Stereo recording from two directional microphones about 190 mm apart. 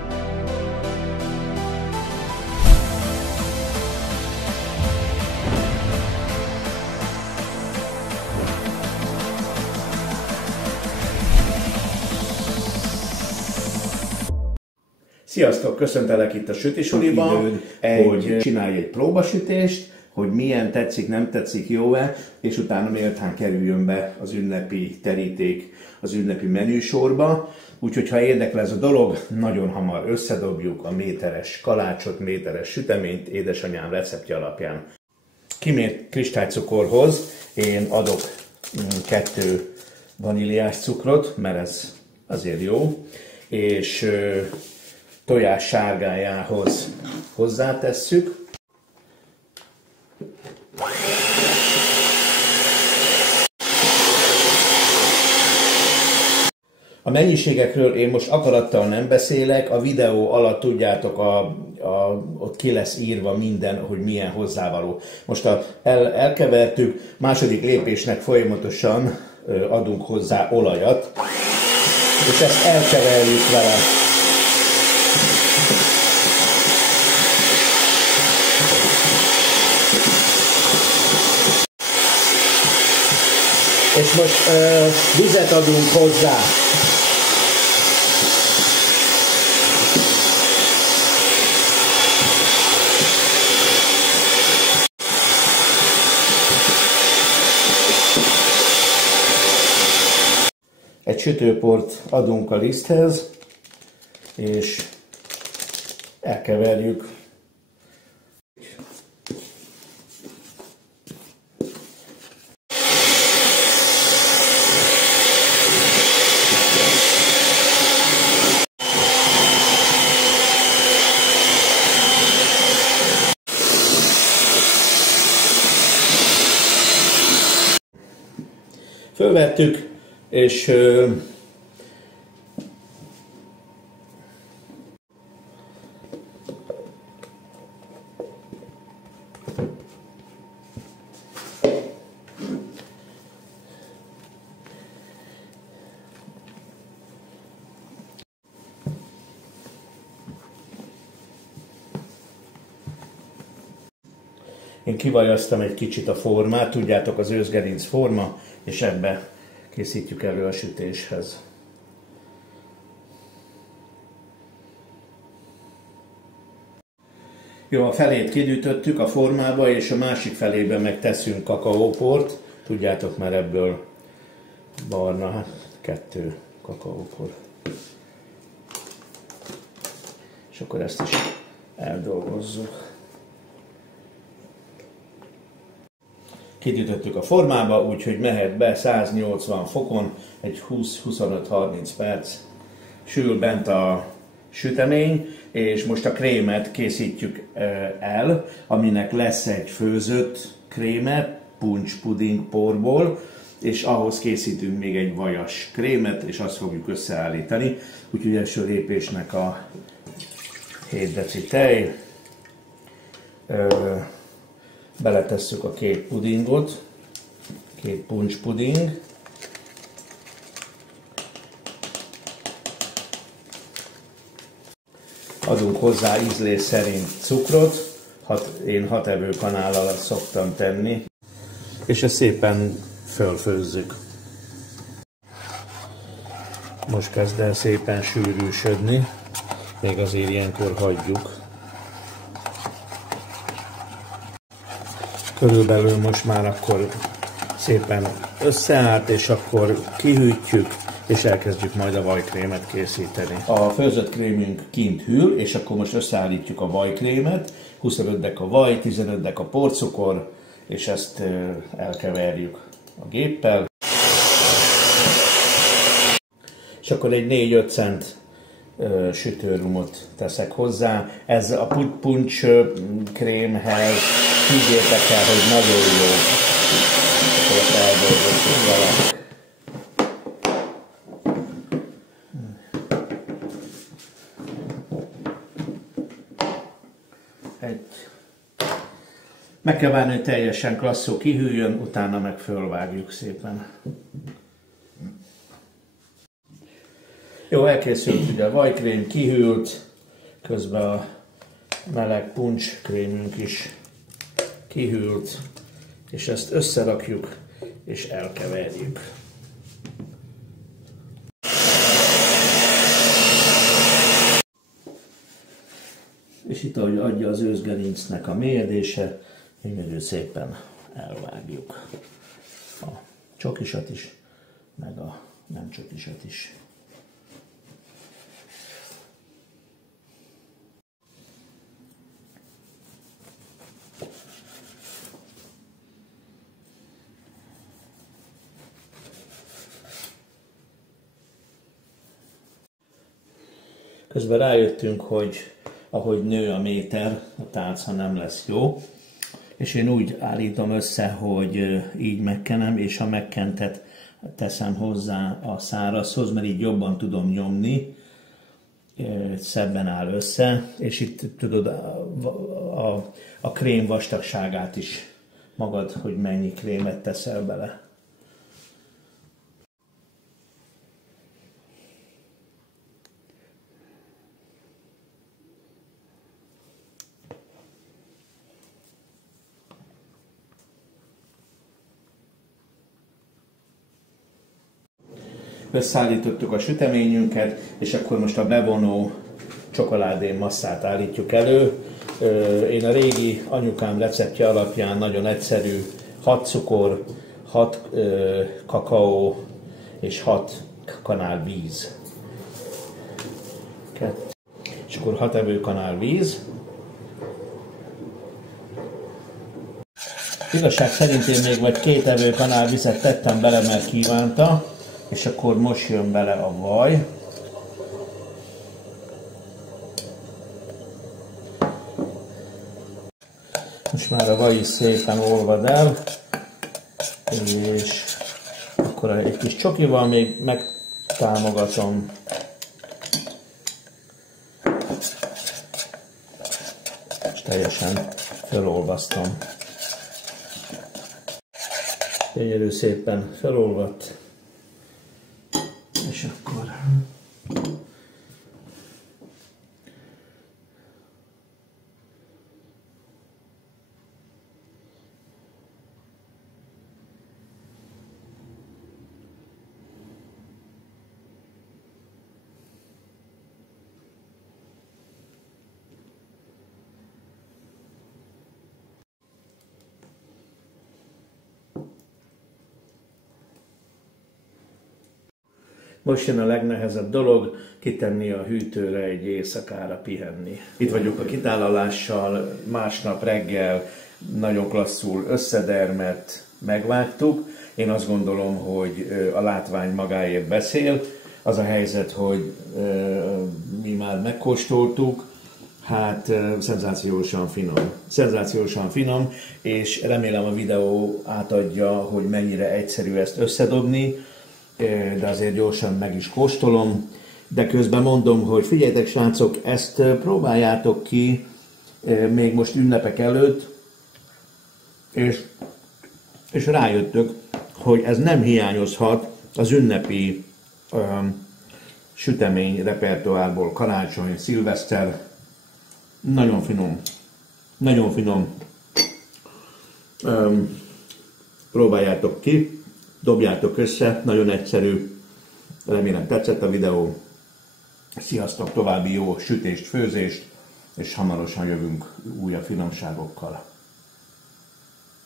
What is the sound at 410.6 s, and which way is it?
Speech, 30° left (ahead or behind).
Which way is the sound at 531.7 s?
35° left (ahead or behind).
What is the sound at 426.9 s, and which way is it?
Dishes, 15° left (ahead or behind).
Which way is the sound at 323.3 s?
10° left (ahead or behind).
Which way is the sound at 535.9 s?
20° left (ahead or behind).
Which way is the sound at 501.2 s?
25° right (ahead or behind).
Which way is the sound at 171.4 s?
20° left (ahead or behind).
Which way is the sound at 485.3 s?
15° left (ahead or behind).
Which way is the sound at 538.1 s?
10° left (ahead or behind).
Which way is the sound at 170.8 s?
45° left (ahead or behind).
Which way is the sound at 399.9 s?
25° left (ahead or behind).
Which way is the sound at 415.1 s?
15° left (ahead or behind).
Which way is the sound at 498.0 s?
35° right (ahead or behind).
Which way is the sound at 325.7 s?
45° left (ahead or behind).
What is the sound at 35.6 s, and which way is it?
Speech, centre (ahead or behind).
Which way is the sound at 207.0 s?
10° left (ahead or behind).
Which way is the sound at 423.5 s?
15° left (ahead or behind).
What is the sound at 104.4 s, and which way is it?
Speech, 10° left (ahead or behind).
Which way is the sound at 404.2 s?
30° left (ahead or behind).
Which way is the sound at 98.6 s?
Centre (ahead or behind).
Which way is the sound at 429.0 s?
20° left (ahead or behind).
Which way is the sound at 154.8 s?
40° left (ahead or behind).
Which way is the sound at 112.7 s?
5° left (ahead or behind).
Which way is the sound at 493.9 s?
25° right (ahead or behind).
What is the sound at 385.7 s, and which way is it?
Speech, 15° right (ahead or behind).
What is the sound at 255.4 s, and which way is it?
Speech, 25° left (ahead or behind).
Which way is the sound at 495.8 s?
30° right (ahead or behind).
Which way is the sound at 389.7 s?
15° left (ahead or behind).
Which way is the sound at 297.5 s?
15° left (ahead or behind).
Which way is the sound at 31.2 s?
20° left (ahead or behind).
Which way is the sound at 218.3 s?
30° left (ahead or behind).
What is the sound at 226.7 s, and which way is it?
Speech, 15° left (ahead or behind).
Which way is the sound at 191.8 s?
40° left (ahead or behind).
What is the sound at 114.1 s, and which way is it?
Vehicle, 15° left (ahead or behind).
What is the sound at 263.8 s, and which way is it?
Vacuum cleaner, 15° left (ahead or behind).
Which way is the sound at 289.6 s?
5° left (ahead or behind).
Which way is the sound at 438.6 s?
25° left (ahead or behind).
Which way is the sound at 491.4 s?
20° right (ahead or behind).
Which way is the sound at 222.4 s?
10° left (ahead or behind).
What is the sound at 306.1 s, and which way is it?
Speech, 55° left (ahead or behind).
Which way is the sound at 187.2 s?
35° left (ahead or behind).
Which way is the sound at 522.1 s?
10° left (ahead or behind).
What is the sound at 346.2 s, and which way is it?
Speech, 35° left (ahead or behind).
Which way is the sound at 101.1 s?
15° left (ahead or behind).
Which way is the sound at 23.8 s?
15° right (ahead or behind).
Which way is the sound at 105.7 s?
5° left (ahead or behind).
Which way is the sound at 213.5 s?
20° left (ahead or behind).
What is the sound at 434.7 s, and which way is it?
Cutlery, 10° left (ahead or behind).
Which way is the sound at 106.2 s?
15° left (ahead or behind).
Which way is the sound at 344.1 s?
35° left (ahead or behind).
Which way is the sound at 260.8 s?
25° left (ahead or behind).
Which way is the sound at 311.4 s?
15° left (ahead or behind).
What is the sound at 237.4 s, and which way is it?
Speech, 15° right (ahead or behind).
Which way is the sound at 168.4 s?
65° left (ahead or behind).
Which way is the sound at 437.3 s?
10° left (ahead or behind).